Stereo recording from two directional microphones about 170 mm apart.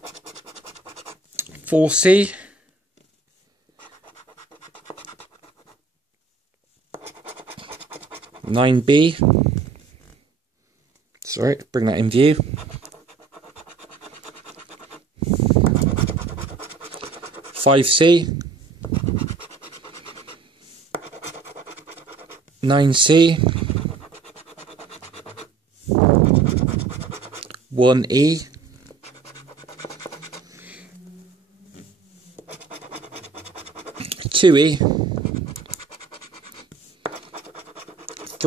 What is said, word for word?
four C. nine B. Sorry, bring that in view. five C. nine C. one E. two E.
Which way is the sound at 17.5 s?
35° right (ahead or behind).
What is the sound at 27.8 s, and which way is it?
Speech, 25° right (ahead or behind).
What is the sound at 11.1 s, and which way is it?
Speech, 20° right (ahead or behind).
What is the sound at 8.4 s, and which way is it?
Speech, 30° right (ahead or behind).